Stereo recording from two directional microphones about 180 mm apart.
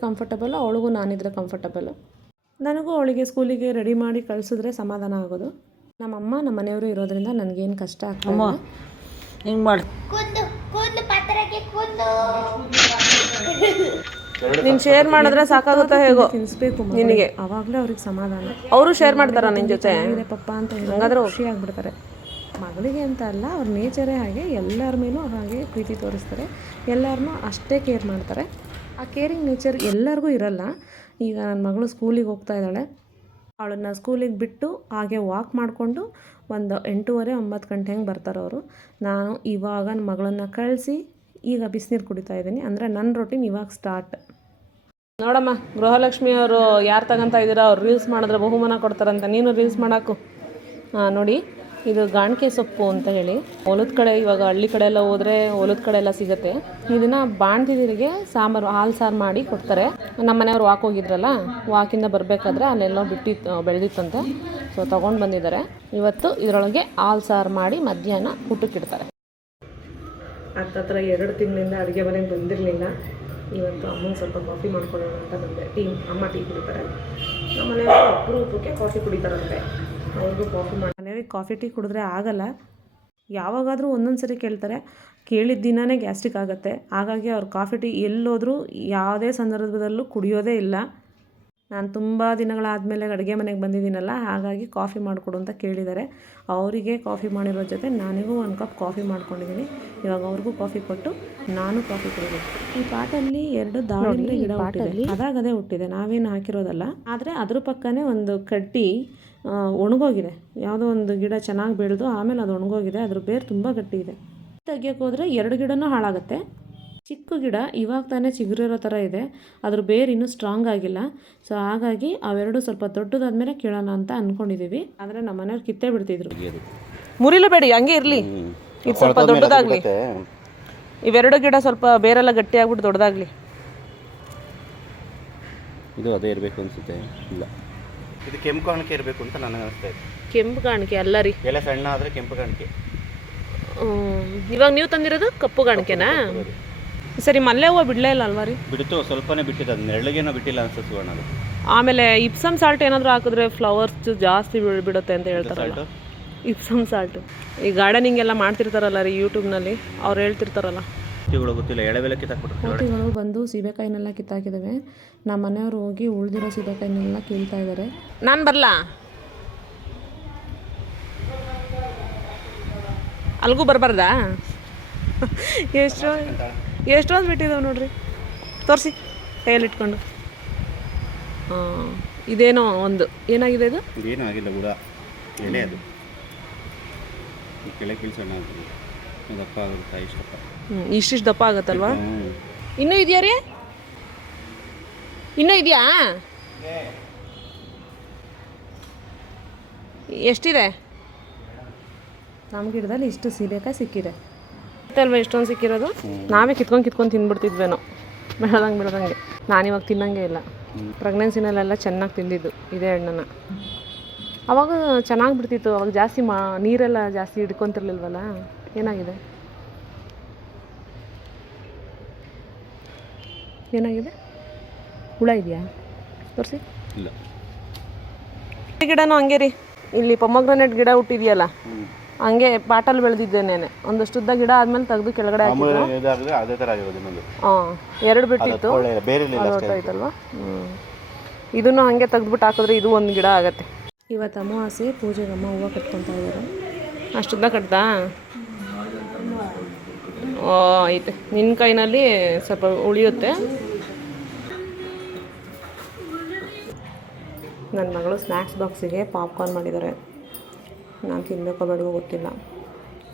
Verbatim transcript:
Comfortable, ಅವಳಿಗೂ ನಾನಿದ್ರೆ comfortable. ನನಗೂ ಅವಳಿಗೆ ಸ್ಕೂಲಿಗೆ ರೆಡಿ ಮಾಡಿ ಕಳಿಸಿದ್ರೆ ಸಮಾಧಾನ ಆಗೋದು. ನಮ್ಮಮ್ಮ ನಮ್ಮ ಮನೆಯವರು ಇರೋದ್ರಿಂದ ನನಗೇನು ಕಷ್ಟ ಆಗ್ತದೆ. ಹಿಂಗೆ ಮಾಡಿ ನೀನು ಶೇರ್ ಮಾಡಿದ್ರೆ ಸಾಕಾಗುತ್ತಾ ಹೇಗೋ ತಿನ್ನಿಸ್ಬೇಕು ನಿನಗೆ, ಆವಾಗಲೇ ಅವ್ರಿಗೆ ಸಮಾಧಾನ. ಅವರು ಶೇರ್ ಮಾಡ್ತಾರ ನಿನ್ನ ಜೊತೆ ಇದೆ ಪಪ್ಪ ಅಂತ ಹೇಳಿ, ಹಂಗಾದ್ರೆ ಖುಷಿ ಆಗಿಬಿಡ್ತಾರೆ. ಮಗಳಿಗೆ ಅಂತ ಅಲ್ಲ, ಅವ್ರ ನೇಚರೇ ಹಾಗೆ, ಎಲ್ಲರ ಮೇಲೂ ಹಾಗೆ ಪ್ರೀತಿ ತೋರಿಸ್ತಾರೆ, ಎಲ್ಲರನ್ನೂ ಅಷ್ಟೇ ಕೇರ್ ಮಾಡ್ತಾರೆ. ಆ ಕೇರಿಂಗ್ ನೇಚರ್ ಎಲ್ಲರಿಗೂ ಇರಲ್ಲ. ಈಗ ನನ್ನ ಮಗಳು ಸ್ಕೂಲಿಗೆ ಹೋಗ್ತಾ ಇದ್ದಾಳೆ, ಅವಳನ್ನು ಸ್ಕೂಲಿಗೆ ಬಿಟ್ಟು ಹಾಗೆ ವಾಕ್ ಮಾಡಿಕೊಂಡು ಒಂದು ಎಂಟೂವರೆ ಒಂಬತ್ತು ಗಂಟೆ ಹಂಗೆ ಬರ್ತಾರೆ ಅವರು. ನಾನು ಇವಾಗ ನನ್ನ ಮಗಳನ್ನು ಕಳಿಸಿ ಈಗ ಬಿಸಿನೀರು ಕುಡಿತಾ ಇದ್ದೀನಿ. ಅಂದರೆ ನನ್ನ ರೊಟೀನ್ ಇವಾಗ ಸ್ಟಾರ್ಟ್. ನೋಡಮ್ಮ, ಗೃಹಲಕ್ಷ್ಮಿ ಅವರು ಯಾರು ತಗೊಂತ ಇದ್ದೀರಾ, ಅವ್ರು ರೀಲ್ಸ್ ಮಾಡಿದ್ರೆ ಬಹುಮಾನ ಕೊಡ್ತಾರಂತ. ನೀನು ರೀಲ್ಸ್ ಮಾಡಾಕು. ಹಾಂ ನೋಡಿ, ಇದು ಗಾಣಿಕೆ ಸೊಪ್ಪು ಅಂತ ಹೇಳಿ ಹೊಲದ ಕಡೆ, ಇವಾಗ ಹಳ್ಳಿ ಕಡೆ ಎಲ್ಲ ಹೋದರೆ ಹೊಲದ ಕಡೆ ಎಲ್ಲ ಸಿಗುತ್ತೆ. ಇದನ್ನು ಬಾಣ್ತಿದಿರಿಗೆ ಸಾಂಬಾರು ಹಾಲು ಸಾರು ಮಾಡಿ ಕೊಡ್ತಾರೆ. ನಮ್ಮ ಮನೆಯವ್ರು ವಾಕ್ ಹೋಗಿದ್ರಲ್ಲ, ವಾಕಿಂದ ಬರಬೇಕಾದ್ರೆ ಅಲ್ಲೆಲ್ಲೋ ಬಿಟ್ಟಿತ್ತು, ಬೆಳೆದಿತ್ತಂತೆ. ಸೊ ತೊಗೊಂಡು ಬಂದಿದ್ದಾರೆ. ಇವತ್ತು ಇದರೊಳಗೆ ಹಾಲು ಸಾರು ಮಾಡಿ ಮಧ್ಯಾಹ್ನ ಊಟಕ್ಕಿಡ್ತಾರೆ. ಹತ್ತತ್ರ ಎರಡು ತಿಂಗಳಿಂದ ಅಡುಗೆ ಮನೆಗೆ ಬಂದಿರಲಿಲ್ಲ. ಇವತ್ತು ಅಮ್ಮಂಗೆ ಸ್ವಲ್ಪ ಕಾಫಿ ಮಾಡ್ಕೊಳ್ಳೋಣ ಅಂತ ಬಂದೆ. ಟೀ ಅಮ್ಮ ಟೀ ಕುಡಿತಾರೆ, ನಮ್ಮ ಮನೆಯವರು ಅಪರೂಪಕ್ಕೆ ಕಾಫಿ ಕುಡಿತಾರಂತೆ. ಅವ್ರಿಗೂ ಕಾಫಿ ಮಾಡಿ, ಮನೆಯವ್ರಿಗೆ ಕಾಫಿ ಟೀ ಕುಡಿದ್ರೆ ಆಗಲ್ಲ. ಯಾವಾಗಾದರೂ ಒಂದೊಂದು ಸರಿ ಕೇಳ್ತಾರೆ, ಕೇಳಿದ ದಿನವೇ ಗ್ಯಾಸ್ಟ್ರಿಕ್ ಆಗುತ್ತೆ. ಹಾಗಾಗಿ ಅವ್ರು ಕಾಫಿ ಟೀ ಎಲ್ಲೋದ್ರೂ ಯಾವುದೇ ಸಂದರ್ಭದಲ್ಲೂ ಕುಡಿಯೋದೇ ಇಲ್ಲ. ನಾನು ತುಂಬ ದಿನಗಳಾದಮೇಲೆ ಅಡುಗೆ ಮನೆಗೆ ಬಂದಿದ್ದೀನಲ್ಲ, ಹಾಗಾಗಿ ಕಾಫಿ ಮಾಡಿಕೊಡು ಅಂತ ಕೇಳಿದ್ದಾರೆ. ಅವರಿಗೆ ಕಾಫಿ ಮಾಡಿರೋ ಜೊತೆ ನನಗೂ ಒಂದು ಕಪ್ ಕಾಫಿ ಮಾಡ್ಕೊಂಡಿದ್ದೀನಿ. ಇವಾಗ ಅವ್ರಿಗೂ ಕಾಫಿ ಕೊಟ್ಟು ನಾನು ಕಾಫಿ ಕುಡಿಬೇಕು. ಈ ಪಾಟಲ್ಲಿ ಎರಡು ದಾಳಿಂಬೆ ಗಿಡ ಹುಟ್ಟಿದೆ, ಅದಾಗದೇ ಹುಟ್ಟಿದೆ, ನಾವೇನು ಹಾಕಿರೋದಲ್ಲ. ಆದರೆ ಅದ್ರ ಪಕ್ಕನೇ ಒಂದು ಕಡ್ಡಿ ಒಣಗೋಗಿದೆ. ಯಾವುದೋ ಒಂದು ಗಿಡ ಚೆನ್ನಾಗಿ ಬೆಳೆದು ಆಮೇಲೆ ಅದು ಒಣಗೋಗಿದೆ. ಅದ್ರ ಬೇರು ತುಂಬ ಗಟ್ಟಿ ಇದೆ. ತೆಗಿಯೋಕೆ ಹೋದರೆ ಎರಡು ಗಿಡನೂ ಹಾಳಾಗುತ್ತೆ. ಚಿಕ್ಕ ಗಿಡ ಇವಾಗ ತಾನೇ ಚಿಗುರಿರೋ ಥರ ಇದೆ, ಅದ್ರ ಬೇರು ಇನ್ನೂ ಸ್ಟ್ರಾಂಗ್ ಆಗಿಲ್ಲ. ಸೊ ಹಾಗಾಗಿ ಅವೆರಡು ಸ್ವಲ್ಪ ದೊಡ್ಡದಾದ್ಮೇಲೆ ಕೇಳೋಣ ಅಂತ ಅಂದ್ಕೊಂಡಿದ್ದೀವಿ. ಆದರೆ ನಮ್ಮ ಮನೆಯವ್ರು ಕಿತ್ತೇ ಬಿಡ್ತಿದ್ರು. ಮುರಿಲಬೇಡಿ, ಹಂಗೆ ಇರಲಿ, ಇದು ಸ್ವಲ್ಪ ದೊಡ್ಡದಾಗಲಿ. ಇವೆರಡು ಗಿಡ ಸ್ವಲ್ಪ ಬೇರೆಲ್ಲ ಗಟ್ಟಿ ಆಗ್ಬಿಟ್ಟು ದೊಡ್ಡದಾಗಲಿ. ಇದು ಅದೇ ಇರಬೇಕು ಅನ್ಸುತ್ತೆ. ಇಲ್ಲ, ಇದು ಕೆಂಪು ಕಾಣಿಕೆ ಇರಬೇಕು ಅಂತ ನನಗೆ ಅನಿಸ್ತಾ ಇದೆ. ಕೆಂಪು ಕಾಣಿಕೆ ಅಲ್ಲ ರೀ, ಎಲೆ ಸಣ್ಣ ಆದರೆ ಕೆಂಪು ಕಾಣಿಕೆ. ಇವಾಗ ನೀವು ತಂದಿರೋದು ಕಪ್ಪು ಕಾಣಿಕೆನಾ? ಸರಿ, ಮಲ್ಲೆ ಹೂವು ಬಿಡಲೇ ಇಲ್ಲ ಅಲ್ವಾ ರೀ? ಬಿಡ್ತು, ಸ್ವಲ್ಪನೇ ಬಿಟ್ಟಿದೆ. ಅದು ನೆರಳಿಗೇನೋ ಬಿಟ್ಟಿಲ್ಲ ಅನ್ಸುತ್ತೆ ಅದು. ಆಮೇಲೆ ಇಪ್ಸಮ್ ಸಾಲ್ಟ್ ಏನಾದರೂ ಹಾಕಿದ್ರೆ ಫ್ಲವರ್ಸ್ ಜಾಸ್ತಿ ಬಿಡುತ್ತೆ ಅಂತ ಹೇಳ್ತಾರಲ್ಲ, ಇಪ್ಸಮ್ ಸಾಲ್ಟ್. ಈ ಗಾರ್ಡನಿಂಗ್ ಎಲ್ಲ ಮಾಡ್ತಿರ್ತಾರಲ್ಲ ರೀ ಯೂಟ್ಯೂಬ್ನಲ್ಲಿ, ಅವ್ರು ಹೇಳ್ತಿರ್ತಾರಲ್ಲ. ಗೊತ್ತಿಲ್ಲ, ಎಳೆವೆಲ್ಲ ಕಿತ್ತಾಕ್ಬಿಟ್ರು. ಕೋತಿಗಳು ಬಂದು ಸೀಬೆಕಾಯಿನೆಲ್ಲ ಕಿತ್ತಾಕಿದ್ದಾವೆ. ನಮ್ಮ ಮನೆಯವರು ಹೋಗಿ ಉಳಿದಿರೋ ಸೀಬೆಕಾಯಿನೆಲ್ಲ ಕೀಳ್ತಾ ಇದ್ದಾರೆ. ನಾನು ಬರಲಾ? ಅಲ್ಗೂ ಬರಬಾರ್ದಾ? ಎಷ್ಟು ಎಷ್ಟೊಂದು ಬಿಟ್ಟಿದ್ದಾವೆ ನೋಡ್ರಿ, ತೋರಿಸಿ ಕೈಯಲ್ಲಿ ಇಟ್ಕೊಂಡು. ಹಾಂ, ಇದೇನೋ ಒಂದು ಏನಾಗಿದೆ ಇದು? ಏನೂ ಆಗಿಲ್ಲ, ಹುಳ ಎಲೆ ಅದು ಕೆಳಗೆ ಕೀಳ್ಸೋಣ. ದಪ್ಪ ಆಗುತ್ತೆ, ಇಷ್ಟಪ್ಪ. ಹ್ಞೂ, ಇಷ್ಟಿಷ್ಟು ದಪ್ಪ ಆಗುತ್ತಲ್ವಾ? ಇನ್ನೂ ಇದೆಯಾ ರೀ? ಇನ್ನೂ ಇದೆಯಾ? ಎಷ್ಟಿದೆ? ನಮ್ಮ ಗಿಡದಲ್ಲಿ ಇಷ್ಟು ಸೀಬೆಕಾಯಿ ಸಿಕ್ಕಿದೆ ಅಲ್ವಾ? ಇಷ್ಟೊಂದು ಸಿಕ್ಕಿರೋದು ನಾವೇ ಕಿತ್ಕೊಂಡು ಕಿತ್ಕೊಂಡು ತಿಂದ್ಬಿಡ್ತಿದ್ವೇನೋ, ಬೆಳೆದಂಗೆ ಬೆಳೆದಂಗೆ. ನಾನಿವಾಗ ತಿನ್ನಂಗೆ ಇಲ್ಲ. ಪ್ರೆಗ್ನೆನ್ಸಿನಲ್ಲೆಲ್ಲ ಚೆನ್ನಾಗಿ ತಿಂದಿದ್ದು ಇದೇ ಹಣ್ಣನ್ನು. ಅವಾಗ ಚೆನ್ನಾಗಿ ಬಿಡ್ತಿತ್ತು, ಅವಾಗ ಜಾಸ್ತಿ ಮಾ ನೀರೆಲ್ಲ ಜಾಸ್ತಿ ಹಿಡ್ಕೊತಿರ್ಲಿಲ್ವಲ್ಲ. ಏನಾಗಿದೆ ಏನಾಗಿದೆ ಹುಳ ಇದೆಯಾ? ತೋರಿಸಿ. ಇಲ್ಲ, ಗಿಡನೂ ಹಂಗೆ ರೀ. ಇಲ್ಲಿ ಪೊಮಗ್ರನೇಟ್ ಗಿಡ ಹುಟ್ಟಿದೆಯಲ್ಲ, ಹಂಗೆ ಪಾಟಲ್ಲಿ ಬೆಳೆದಿದ್ದೇನೆ. ಒಂದಷ್ಟು ಉದ್ದ ಗಿಡ ಆದ್ಮೇಲೆ ತೆಗೆದು ಕೆಳಗಡೆ ಹಾಕಿದ್ರು. ಹಾಂ, ಎರಡು ಬಿಟ್ಟಿತ್ತು, ಹೊರಟೋಯ್ತಲ್ವ. ಹ್ಞೂ, ಇದನ್ನು ಹಾಗೆ ತೆಗೆದ್ಬಿಟ್ಟು ಹಾಕಿದ್ರೆ ಇದು ಒಂದು ಗಿಡ ಆಗುತ್ತೆ. ಇವತ್ತು ಅಮಾವಾಸ್ಯೆ, ಪೂಜೆಗೆ ಅಮ್ಮ ಹೂವು ಕಟ್ಕೊತಾ ಇದ್ದಾರೆ. ಅಷ್ಟುದ್ದ ಕಟ್ದಾ? ಓ, ಐತೆ. ನಿನ್ನ ಕೈನಲ್ಲಿ ಸ್ವಲ್ಪ ಉಳಿಯುತ್ತೆ. ನನ್ನ ಮಗಳು ಸ್ನ್ಯಾಕ್ಸ್ ಬಾಕ್ಸಿಗೆ ಪಾಪ್ಕಾರ್ನ್ ಮಾಡಿದ್ದಾರೆ. ನಾನು ತಿನ್ನಬೇಕೋ ಬೇಡವೋ ಗೊತ್ತಿಲ್ಲ.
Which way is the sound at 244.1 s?
15° right (ahead or behind).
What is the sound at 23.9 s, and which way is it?
Speech, 15° right (ahead or behind).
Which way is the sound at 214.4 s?
10° right (ahead or behind).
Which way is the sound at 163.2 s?
20° right (ahead or behind).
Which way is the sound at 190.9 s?
20° right (ahead or behind).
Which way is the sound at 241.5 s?
15° left (ahead or behind).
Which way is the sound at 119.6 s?
5° right (ahead or behind).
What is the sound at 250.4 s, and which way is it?
A woman's voice, 10° right (ahead or behind).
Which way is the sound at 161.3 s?
35° left (ahead or behind).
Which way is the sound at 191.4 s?
20° right (ahead or behind).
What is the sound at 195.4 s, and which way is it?
A woman's voice, 20° right (ahead or behind).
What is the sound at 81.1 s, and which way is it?
Speech, 15° right (ahead or behind).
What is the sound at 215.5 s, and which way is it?
A woman's voice, 5° left (ahead or behind).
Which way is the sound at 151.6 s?
5° left (ahead or behind).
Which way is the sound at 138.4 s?
15° left (ahead or behind).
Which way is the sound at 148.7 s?
35° left (ahead or behind).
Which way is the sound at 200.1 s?
15° right (ahead or behind).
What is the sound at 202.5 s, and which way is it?
Speech, 20° right (ahead or behind).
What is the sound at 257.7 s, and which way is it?
Speech, 5° right (ahead or behind).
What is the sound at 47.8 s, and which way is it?
A woman's voice, 20° right (ahead or behind).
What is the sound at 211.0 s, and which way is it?
A woman's voice, 10° right (ahead or behind).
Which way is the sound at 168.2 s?
15° right (ahead or behind).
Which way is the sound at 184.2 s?
50° left (ahead or behind).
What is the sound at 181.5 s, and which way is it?
Speech, 30° right (ahead or behind).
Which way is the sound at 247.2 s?
10° right (ahead or behind).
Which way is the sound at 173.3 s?
15° right (ahead or behind).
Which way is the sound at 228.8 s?
Centre (ahead or behind).